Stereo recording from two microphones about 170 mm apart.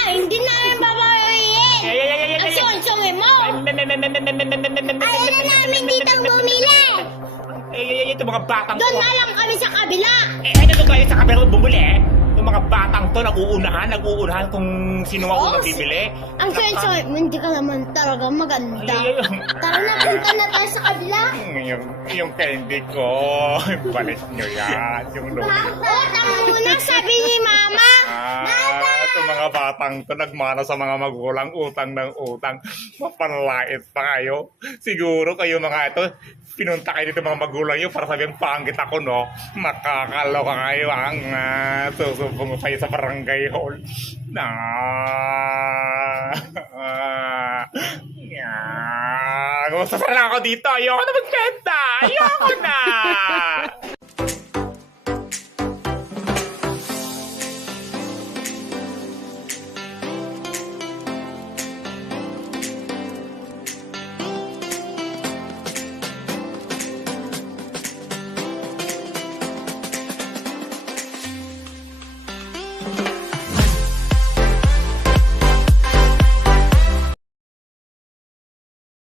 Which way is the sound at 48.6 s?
5° right (ahead or behind).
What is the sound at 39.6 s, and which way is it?
A man's voice, centre (ahead or behind).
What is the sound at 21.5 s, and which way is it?
Speech, centre (ahead or behind).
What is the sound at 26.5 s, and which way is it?
A child's voice, 40° left (ahead or behind).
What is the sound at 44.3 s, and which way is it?
Livestock, 5° right (ahead or behind).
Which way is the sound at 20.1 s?
Centre (ahead or behind).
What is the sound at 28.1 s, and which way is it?
Speech, centre (ahead or behind).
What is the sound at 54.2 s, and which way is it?
Music, centre (ahead or behind).